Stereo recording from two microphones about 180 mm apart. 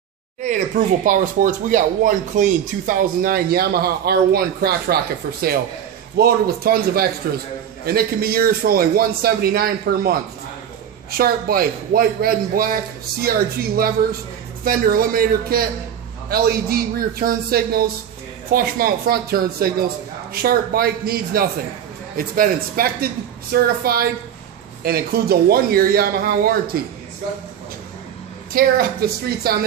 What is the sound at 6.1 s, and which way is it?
A man's voice, 55° right (ahead or behind).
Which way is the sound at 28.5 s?
55° right (ahead or behind).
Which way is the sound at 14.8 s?
55° right (ahead or behind).